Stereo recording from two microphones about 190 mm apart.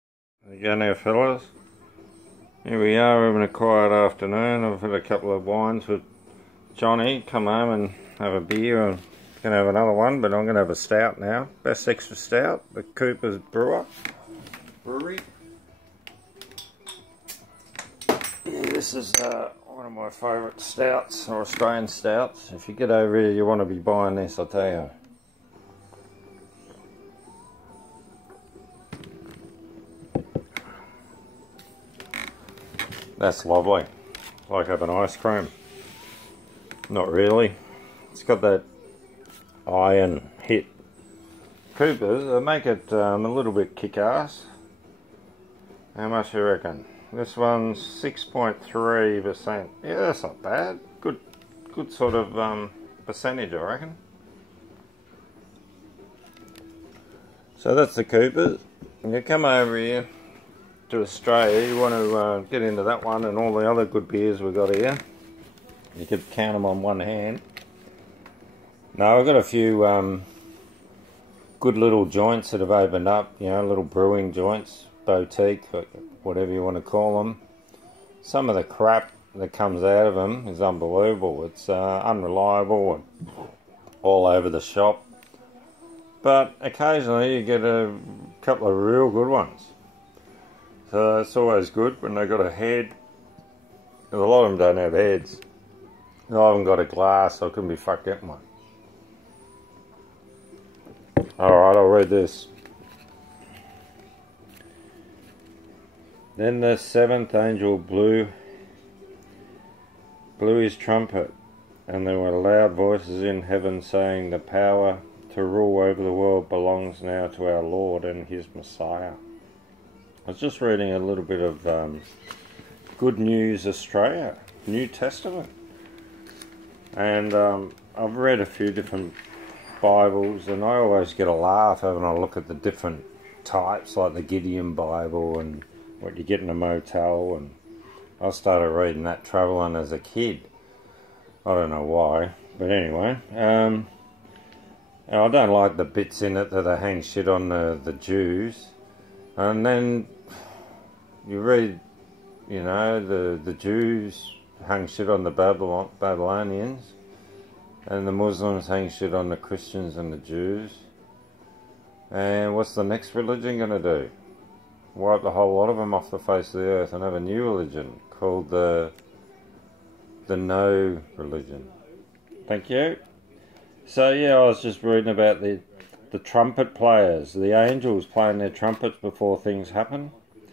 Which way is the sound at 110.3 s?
40° right (ahead or behind).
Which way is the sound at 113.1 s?
35° right (ahead or behind).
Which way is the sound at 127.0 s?
45° right (ahead or behind).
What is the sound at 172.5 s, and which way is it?
Speech, 35° right (ahead or behind).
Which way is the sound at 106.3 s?
40° right (ahead or behind).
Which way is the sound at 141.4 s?
30° right (ahead or behind).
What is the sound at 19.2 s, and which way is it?
Cutlery, 20° right (ahead or behind).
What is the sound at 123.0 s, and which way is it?
Speech, 40° right (ahead or behind).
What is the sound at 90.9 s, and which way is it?
Speech, 20° right (ahead or behind).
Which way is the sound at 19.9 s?
35° right (ahead or behind).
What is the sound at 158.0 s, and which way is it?
Speech, 25° right (ahead or behind).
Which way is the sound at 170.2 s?
25° right (ahead or behind).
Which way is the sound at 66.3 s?
25° right (ahead or behind).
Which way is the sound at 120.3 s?
35° right (ahead or behind).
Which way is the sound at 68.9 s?
40° right (ahead or behind).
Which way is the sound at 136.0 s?
35° right (ahead or behind).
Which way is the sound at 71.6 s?
25° right (ahead or behind).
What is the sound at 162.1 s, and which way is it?
Speech, 25° right (ahead or behind).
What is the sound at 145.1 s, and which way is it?
Speech, 35° right (ahead or behind).